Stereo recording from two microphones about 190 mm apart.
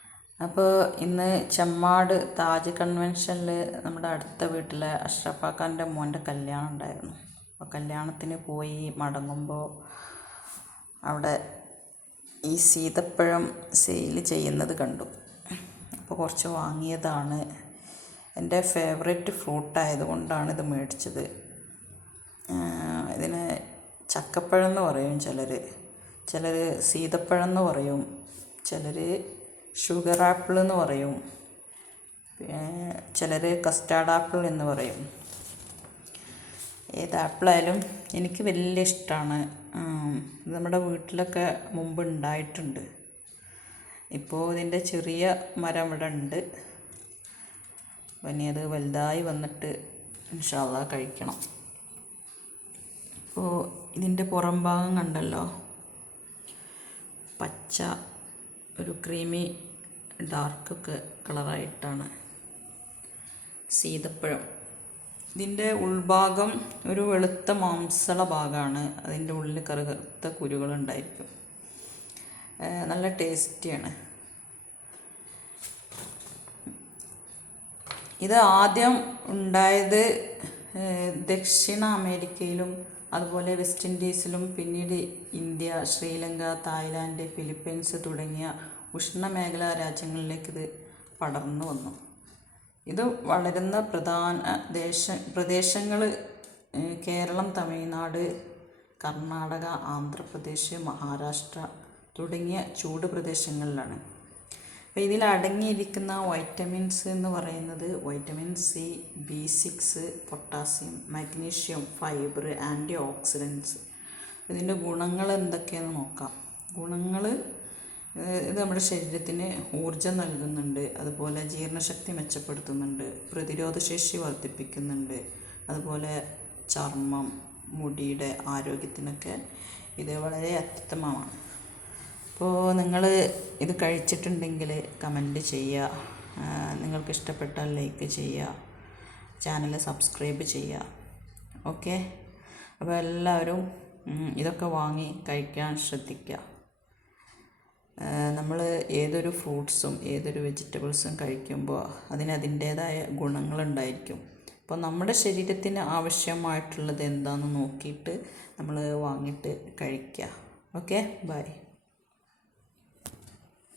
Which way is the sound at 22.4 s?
15° left (ahead or behind).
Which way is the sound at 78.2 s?
15° left (ahead or behind).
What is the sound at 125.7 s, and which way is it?
A woman's voice, 15° left (ahead or behind).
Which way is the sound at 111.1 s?
10° left (ahead or behind).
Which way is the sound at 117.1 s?
15° left (ahead or behind).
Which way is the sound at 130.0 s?
15° left (ahead or behind).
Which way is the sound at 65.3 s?
15° left (ahead or behind).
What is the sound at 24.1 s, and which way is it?
Speech, 15° left (ahead or behind).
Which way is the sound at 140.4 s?
10° left (ahead or behind).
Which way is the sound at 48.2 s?
10° left (ahead or behind).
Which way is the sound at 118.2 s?
15° left (ahead or behind).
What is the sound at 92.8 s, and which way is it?
Speech, 10° left (ahead or behind).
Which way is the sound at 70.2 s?
10° left (ahead or behind).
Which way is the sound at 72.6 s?
15° left (ahead or behind).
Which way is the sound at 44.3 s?
10° left (ahead or behind).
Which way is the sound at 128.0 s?
15° left (ahead or behind).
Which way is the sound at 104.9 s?
15° left (ahead or behind).